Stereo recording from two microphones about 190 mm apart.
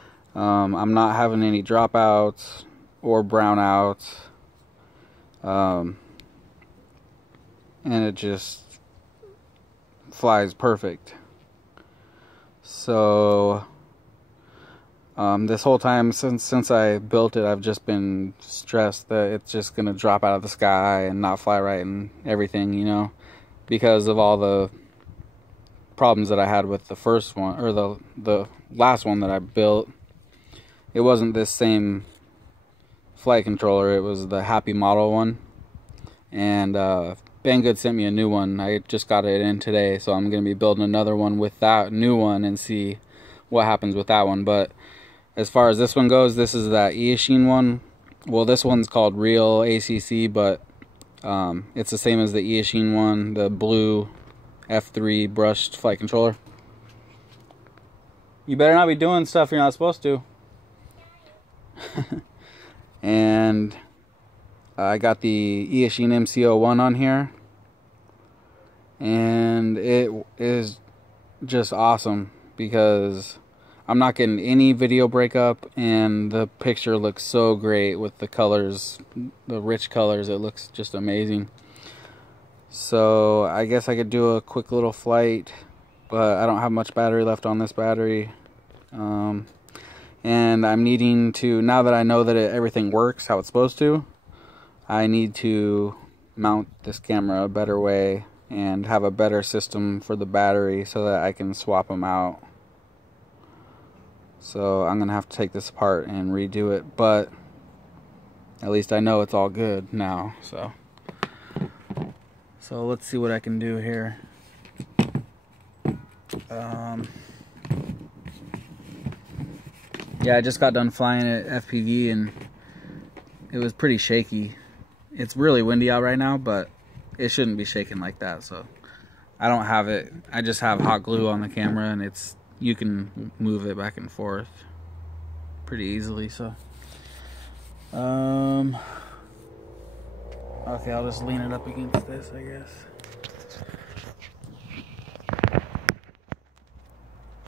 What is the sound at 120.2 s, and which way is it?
Speech, 20° right (ahead or behind).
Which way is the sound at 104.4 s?
10° right (ahead or behind).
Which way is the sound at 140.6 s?
15° right (ahead or behind).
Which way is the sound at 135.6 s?
10° right (ahead or behind).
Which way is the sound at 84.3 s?
10° right (ahead or behind).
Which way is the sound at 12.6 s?
5° right (ahead or behind).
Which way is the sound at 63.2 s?
10° right (ahead or behind).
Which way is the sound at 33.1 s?
10° right (ahead or behind).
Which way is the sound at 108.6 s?
10° right (ahead or behind).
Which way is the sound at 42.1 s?
10° right (ahead or behind).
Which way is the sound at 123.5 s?
20° right (ahead or behind).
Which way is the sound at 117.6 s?
50° right (ahead or behind).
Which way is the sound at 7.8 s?
5° right (ahead or behind).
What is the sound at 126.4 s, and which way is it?
Speech, 15° right (ahead or behind).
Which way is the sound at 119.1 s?
45° right (ahead or behind).